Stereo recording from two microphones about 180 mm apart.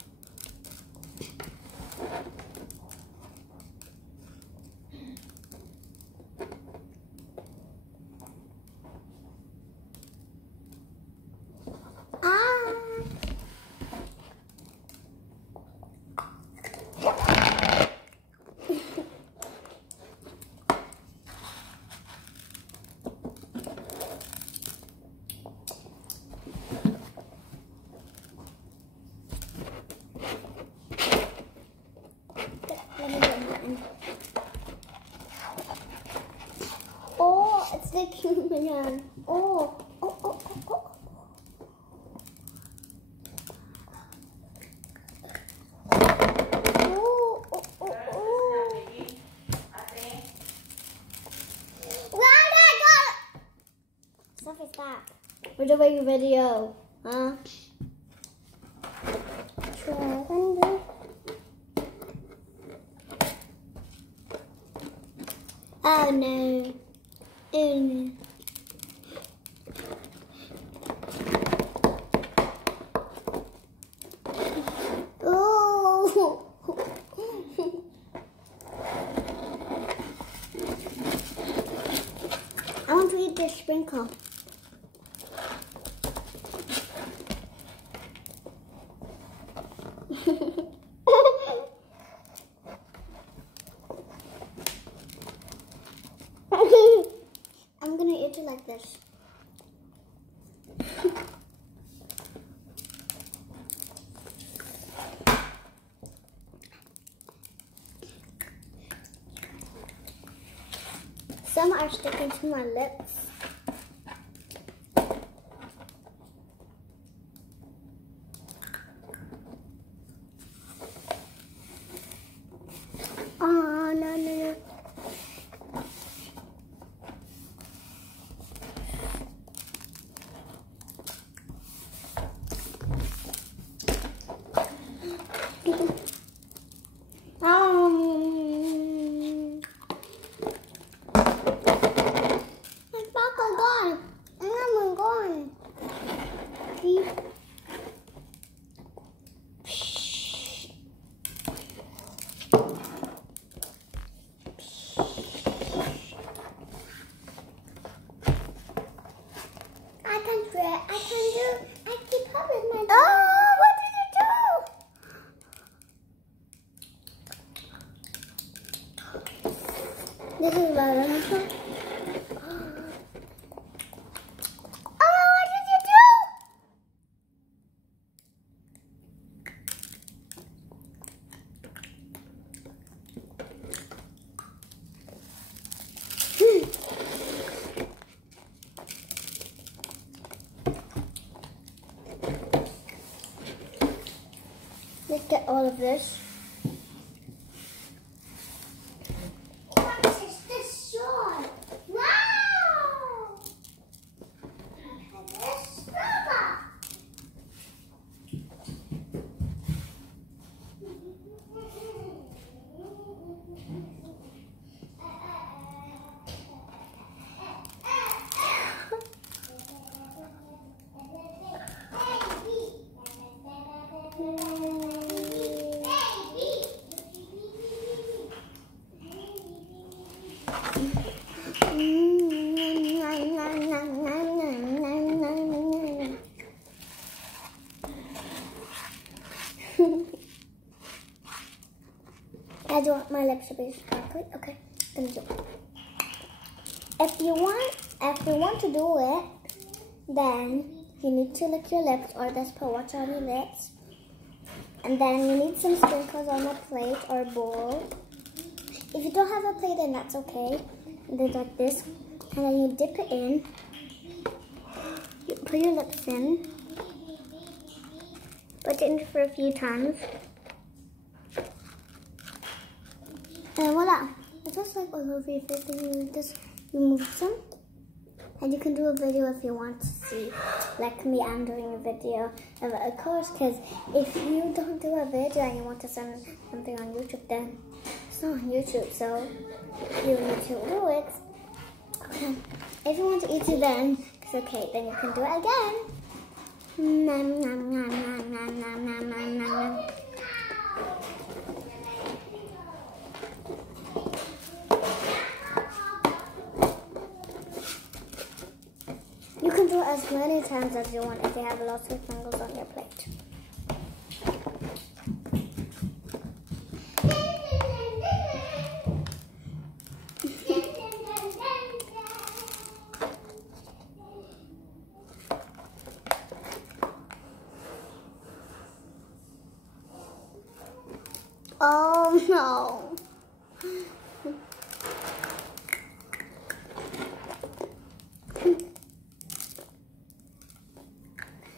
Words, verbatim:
Sticking again. Oh, oh, oh, oh, oh. Oh, oh, oh, oh. Stuff is that? We're doing a video, huh? Oh no. In oh I want to eat this sprinkle. I'm gonna eat it like this. Some are sticking to my lips. Oh, no, no, no. I can do, I keep up with my dog. Oh, what did you do? This is better. Let's get all of this. Practice this short. Wow! This rubber. I do want my lips to be sparkly. Okay, let me do it. If you want, if you want to do it, then you need to lick your lips or just put water on your lips. And then you need some sprinkles on a plate or bowl. If you don't have a plate, then that's okay. And then like this, and then you dip it in. You put your lips in. Put it in for a few times. And voila! It's just like all over your face, and you just remove some. And you can do a video if you want to see, like me, I'm doing a video of it, of course, because if you don't do a video and you want to send something on YouTube, then it's not on YouTube, so you need to do it. Okay. If you want to eat it then, it's okay, then you can do it again. Nom, nom, nom, nom, nom, nom, nom, nom, nom. You can do it as many times as you want if you have lots of sprinkles on your plate. Oh no.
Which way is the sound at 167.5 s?
15° right (ahead or behind).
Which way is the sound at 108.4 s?
30° left (ahead or behind).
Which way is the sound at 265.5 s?
5° left (ahead or behind).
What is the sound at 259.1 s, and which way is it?
A child's voice, 10° left (ahead or behind).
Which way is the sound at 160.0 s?
20° right (ahead or behind).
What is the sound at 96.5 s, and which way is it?
Babbling, 15° left (ahead or behind).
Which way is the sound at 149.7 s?
30° left (ahead or behind).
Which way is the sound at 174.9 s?
Centre (ahead or behind).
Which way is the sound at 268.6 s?
Centre (ahead or behind).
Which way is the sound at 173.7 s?
20° left (ahead or behind).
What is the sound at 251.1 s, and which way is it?
A child's voice, 10° left (ahead or behind).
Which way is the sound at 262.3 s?
10° left (ahead or behind).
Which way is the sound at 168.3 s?
15° right (ahead or behind).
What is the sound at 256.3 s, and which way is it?
A child's voice, 15° left (ahead or behind).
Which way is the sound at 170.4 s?
15° left (ahead or behind).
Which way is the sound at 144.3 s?
Centre (ahead or behind).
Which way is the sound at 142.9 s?
30° left (ahead or behind).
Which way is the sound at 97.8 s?
25° left (ahead or behind).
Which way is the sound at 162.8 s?
15° left (ahead or behind).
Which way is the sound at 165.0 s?
15° left (ahead or behind).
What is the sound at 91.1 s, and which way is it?
Laughter, 15° left (ahead or behind).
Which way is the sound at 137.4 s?
35° left (ahead or behind).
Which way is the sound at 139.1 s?
35° left (ahead or behind).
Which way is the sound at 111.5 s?
25° left (ahead or behind).